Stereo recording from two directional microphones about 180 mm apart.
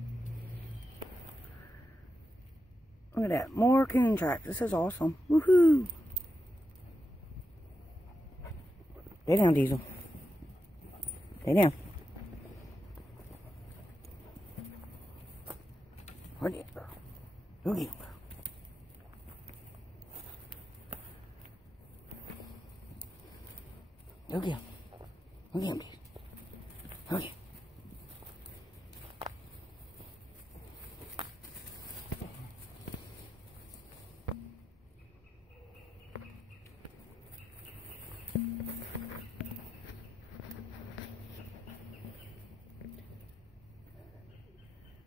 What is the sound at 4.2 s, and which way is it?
Speech, 10° left (ahead or behind).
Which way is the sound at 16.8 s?
Centre (ahead or behind).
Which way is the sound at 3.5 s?
20° left (ahead or behind).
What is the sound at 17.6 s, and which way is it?
Speech, centre (ahead or behind).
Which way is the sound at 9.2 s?
20° left (ahead or behind).